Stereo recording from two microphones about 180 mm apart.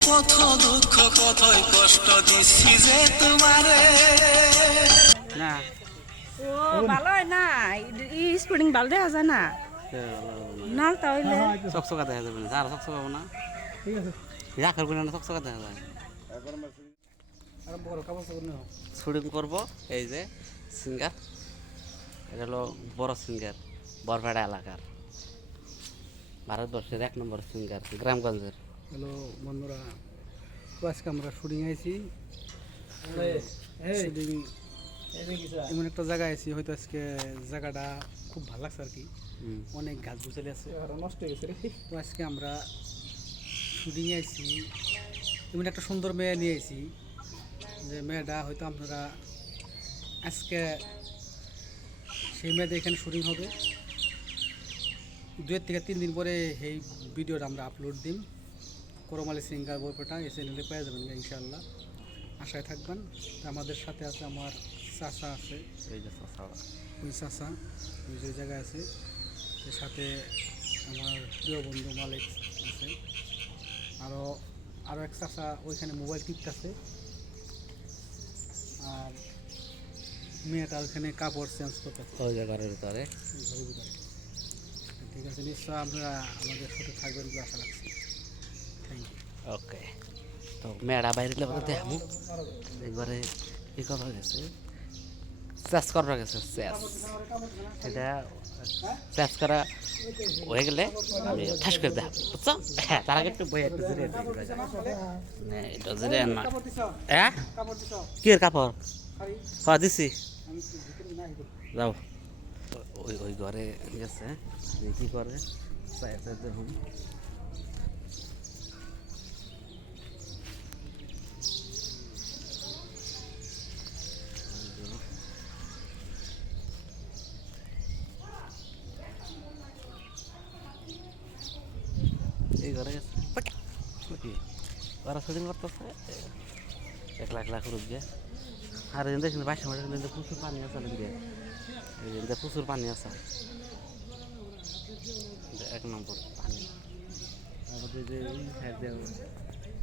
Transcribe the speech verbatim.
কত দুঃখ কতই কষ্ট দিচ্ছি যে তোমারে না ও ভালো হয় না ই স্পুডিং ভালো দেখা যায় না নাল তাহলে চকচকা দেখা যাবে না আর চকচকা হবে না ঠিক আছে রাখার গুলো না চকচকা দেখা যায় আরম্ভ করো কাজ করতে শুটিং করব এই যে সিঙ্গার এটা হলো বড় সিঙ্গার বরপাড়া এলাকার ভারতবর্ষের এক নম্বর সিঙ্গার গ্রামগঞ্জের হ্যালো বন্ধুরা আজকে আমরা শুটিং আইছি শুটিং এমন একটা জায়গা আইছি হয়তো আজকে জায়গাটা খুব ভালো লাগছে আর কি অনেক গাছ গুছালি আছে নষ্ট হয়ে গেছে তো আজকে আমরা শুটিং আইছি এমন একটা সুন্দর মেয়ে নিয়ে আইছি যে মেয়েটা হয়তো আপনারা আজকে সেই মেয়েদের এখানে শুটিং হবে দুই থেকে তিন দিন পরে এই ভিডিওটা আমরা আপলোড দিই করমালি সিঙ্গার বরপেটা এই চ্যানেলে পেয়ে যাবেন ইনশাআল্লাহ আশায় থাকবেন আমাদের সাথে আছে আমার চাচা আছে এই যে চাচা ওই চাচা ওই যে জায়গায় আছে এর সাথে আমার প্রিয় বন্ধু মালিক আছে আরও আরও এক চাচা ওইখানে মোবাইল টিপতেছে আর মেয়েটা ওইখানে কাপড় চেঞ্জ করতেছে ওই জায়গার ভিতরে ঠিক আছে নিশ্চয় আপনারা আমাদের সাথে থাকবেন বলে আশা রাখছি থ্যাংক ইউ ওকে তো মেয়েটা বাইরে দেখামু একবারে ই করা গেছে চেস করা গেছে চেস এটা চেস করা হয়ে গেলে আমি ঠাস করে দেখাবো বুঝছো হ্যাঁ তার আগে একটু বই একটু জিরে এটা জিরে না হ্যাঁ কি কাপড় হ্যাঁ দিছি যাও ওই ওই ঘরে গেছে কি করে দেখুন এই ঘরে গেছে ওরা শুটিং করতেছে এক লাখ লাখ রুপে আর দেখুন বাইশ মাসে প্রচুর পানি আছে এই প্রচুর পানি আছে এক নম্বর পানি আমাদের যে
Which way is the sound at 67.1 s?
30° left (ahead or behind).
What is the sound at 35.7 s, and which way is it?
Speech, 10° left (ahead or behind).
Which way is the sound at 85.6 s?
5° right (ahead or behind).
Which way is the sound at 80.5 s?
5° left (ahead or behind).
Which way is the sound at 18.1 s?
10° right (ahead or behind).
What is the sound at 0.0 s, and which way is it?
Music, 25° left (ahead or behind).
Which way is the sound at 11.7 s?
10° right (ahead or behind).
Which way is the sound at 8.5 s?
25° left (ahead or behind).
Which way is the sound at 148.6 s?
65° right (ahead or behind).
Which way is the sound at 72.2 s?
55° left (ahead or behind).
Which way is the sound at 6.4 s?
5° left (ahead or behind).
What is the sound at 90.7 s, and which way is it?
A man's voice, 10° right (ahead or behind).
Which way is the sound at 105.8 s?
5° left (ahead or behind).